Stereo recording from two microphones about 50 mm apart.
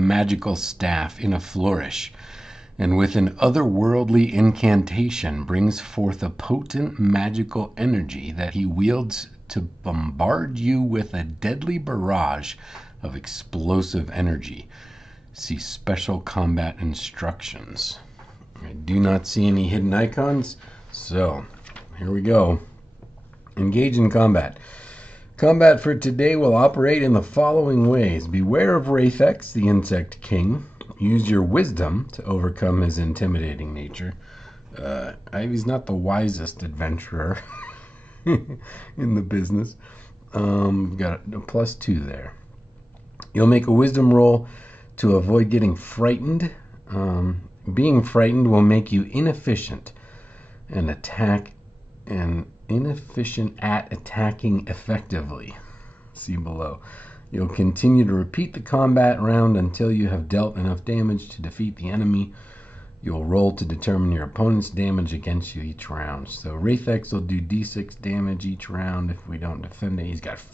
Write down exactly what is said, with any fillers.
magical staff in a flourish, and with an otherworldly incantation brings forth a potent magical energy that he wields to bombard you with a deadly barrage of explosive energy. See special combat instructions. I do not see any hidden icons, so here we go. Engage in combat. Combat for today will operate in the following ways. Beware of Wrathex, the Insect King. Use your wisdom to overcome his intimidating nature. Uh, Ivy's not the wisest adventurer in the business. Um, got a plus two there. You'll make a wisdom roll to avoid getting frightened. Um, being frightened will make you inefficient and attack and inefficient at attacking effectively. See below. You'll continue to repeat the combat round until you have dealt enough damage to defeat the enemy. You'll roll to determine your opponent's damage against you each round. So Wrathex will do d six damage each round if we don't defend it. He's got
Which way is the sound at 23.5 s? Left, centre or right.
Left.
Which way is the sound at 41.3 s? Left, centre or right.
Left.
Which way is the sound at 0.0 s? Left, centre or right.
Centre.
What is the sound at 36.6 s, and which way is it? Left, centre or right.
Speech, left.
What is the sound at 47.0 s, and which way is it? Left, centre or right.
Speech, left.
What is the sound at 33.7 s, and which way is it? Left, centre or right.
Speech, centre.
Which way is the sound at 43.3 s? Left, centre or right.
Left.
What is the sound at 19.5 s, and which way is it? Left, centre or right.
Speech, centre.